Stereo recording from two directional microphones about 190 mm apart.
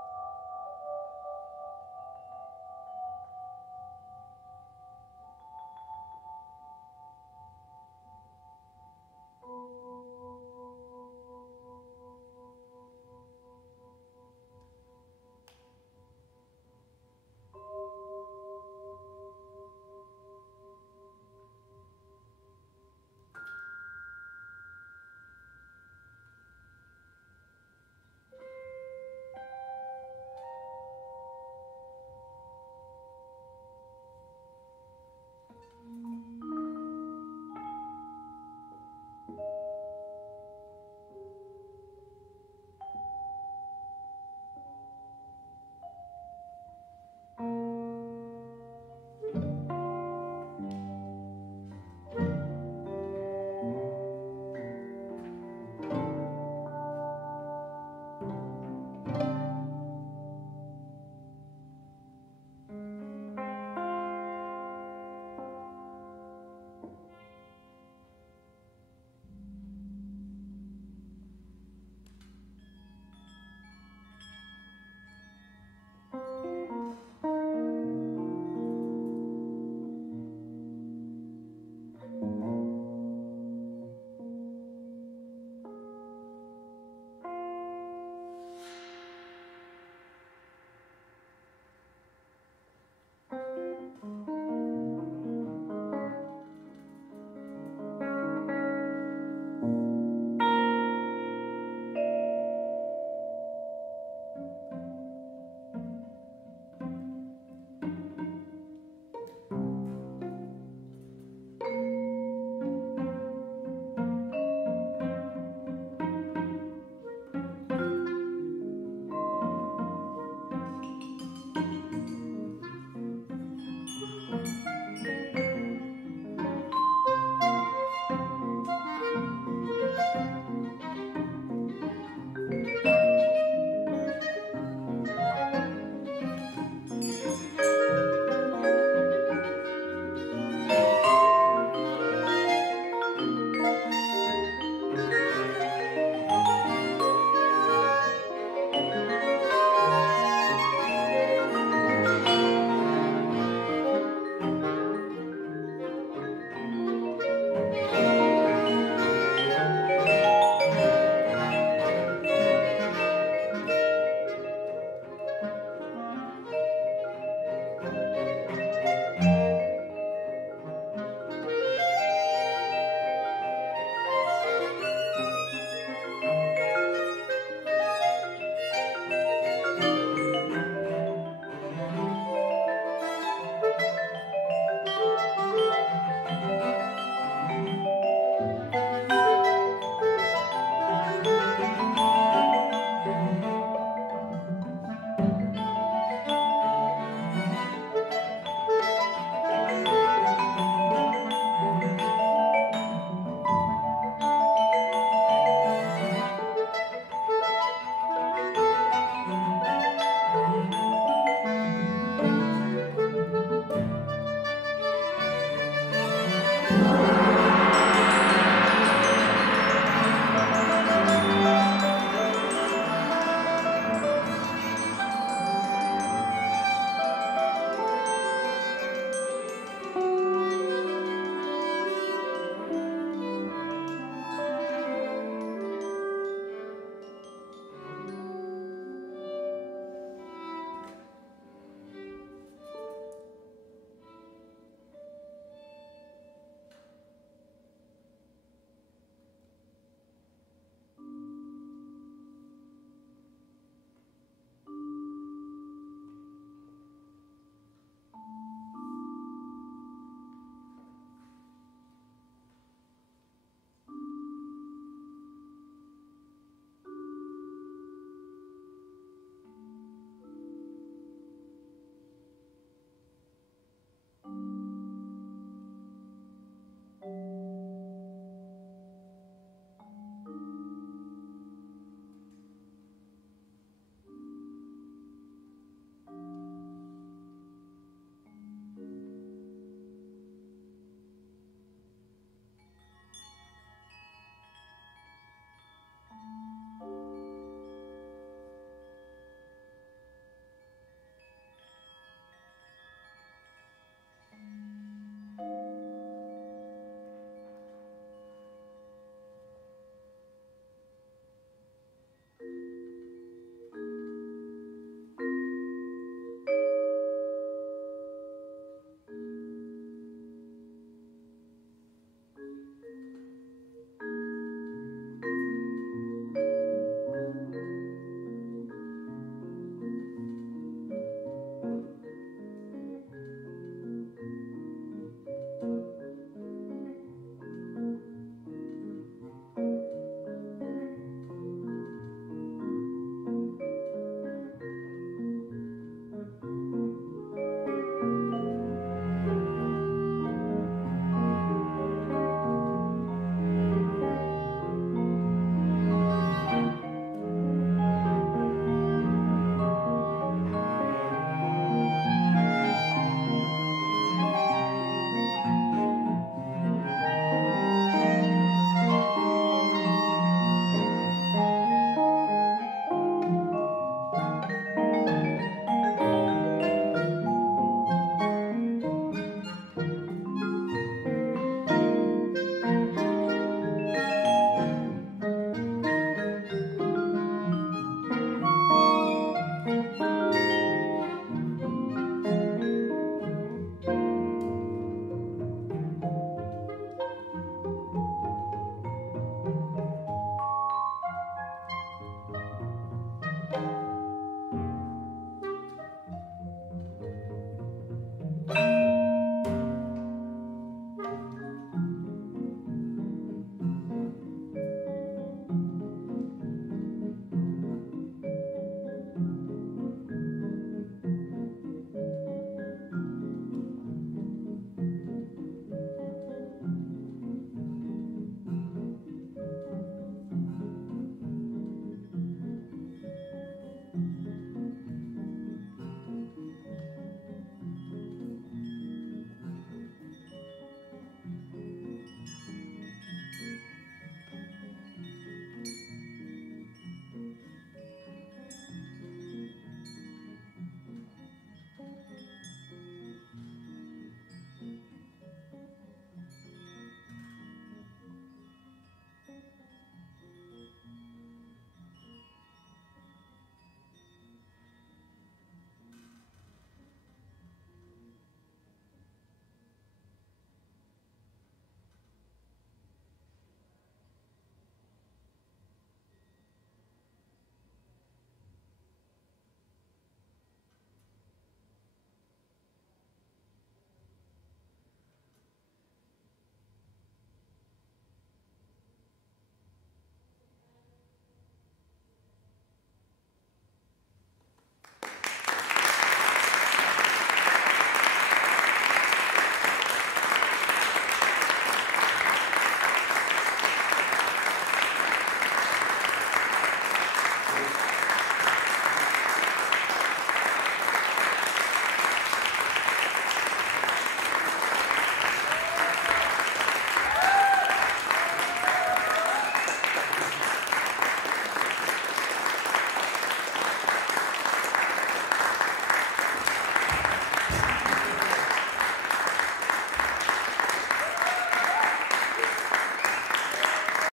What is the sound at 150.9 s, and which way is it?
Music, centre (ahead or behind).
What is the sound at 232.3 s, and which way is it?
Music, centre (ahead or behind).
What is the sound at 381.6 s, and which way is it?
Music, 10° right (ahead or behind).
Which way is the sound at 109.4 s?
Centre (ahead or behind).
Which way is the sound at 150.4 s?
15° right (ahead or behind).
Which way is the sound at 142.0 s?
15° right (ahead or behind).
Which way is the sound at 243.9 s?
5° left (ahead or behind).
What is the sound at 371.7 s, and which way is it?
Music, 15° right (ahead or behind).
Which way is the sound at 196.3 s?
Centre (ahead or behind).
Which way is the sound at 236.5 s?
Centre (ahead or behind).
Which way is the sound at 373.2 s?
Centre (ahead or behind).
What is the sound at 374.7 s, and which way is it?
Music, 5° right (ahead or behind).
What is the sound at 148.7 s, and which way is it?
Music, centre (ahead or behind).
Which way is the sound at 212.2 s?
15° right (ahead or behind).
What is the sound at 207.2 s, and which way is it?
Music, 15° right (ahead or behind).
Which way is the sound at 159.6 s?
Centre (ahead or behind).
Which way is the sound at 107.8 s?
Centre (ahead or behind).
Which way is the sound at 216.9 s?
Centre (ahead or behind).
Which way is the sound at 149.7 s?
15° right (ahead or behind).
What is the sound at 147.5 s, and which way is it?
Music, 15° right (ahead or behind).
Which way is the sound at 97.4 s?
5° right (ahead or behind).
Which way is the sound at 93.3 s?
5° right (ahead or behind).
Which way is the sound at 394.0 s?
5° right (ahead or behind).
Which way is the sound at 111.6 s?
5° left (ahead or behind).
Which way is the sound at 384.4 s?
15° right (ahead or behind).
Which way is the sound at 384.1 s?
Centre (ahead or behind).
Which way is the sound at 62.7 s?
5° right (ahead or behind).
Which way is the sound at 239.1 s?
5° left (ahead or behind).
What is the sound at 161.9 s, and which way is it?
Music, centre (ahead or behind).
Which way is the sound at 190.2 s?
15° right (ahead or behind).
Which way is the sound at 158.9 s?
15° right (ahead or behind).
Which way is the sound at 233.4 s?
20° right (ahead or behind).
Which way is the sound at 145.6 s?
Centre (ahead or behind).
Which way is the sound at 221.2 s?
Centre (ahead or behind).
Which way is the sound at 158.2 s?
Centre (ahead or behind).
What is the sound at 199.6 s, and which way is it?
Music, centre (ahead or behind).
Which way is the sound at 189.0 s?
Centre (ahead or behind).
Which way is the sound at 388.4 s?
20° right (ahead or behind).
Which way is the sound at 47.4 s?
5° right (ahead or behind).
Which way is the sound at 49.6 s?
Centre (ahead or behind).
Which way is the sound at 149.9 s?
Centre (ahead or behind).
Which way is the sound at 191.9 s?
Centre (ahead or behind).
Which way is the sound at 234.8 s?
Centre (ahead or behind).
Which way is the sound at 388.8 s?
Centre (ahead or behind).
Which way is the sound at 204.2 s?
Centre (ahead or behind).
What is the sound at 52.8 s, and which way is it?
Music, 5° right (ahead or behind).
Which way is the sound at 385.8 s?
10° right (ahead or behind).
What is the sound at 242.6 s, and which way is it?
Music, centre (ahead or behind).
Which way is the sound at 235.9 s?
15° right (ahead or behind).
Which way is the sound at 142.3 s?
Centre (ahead or behind).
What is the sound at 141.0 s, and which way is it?
Music, centre (ahead or behind).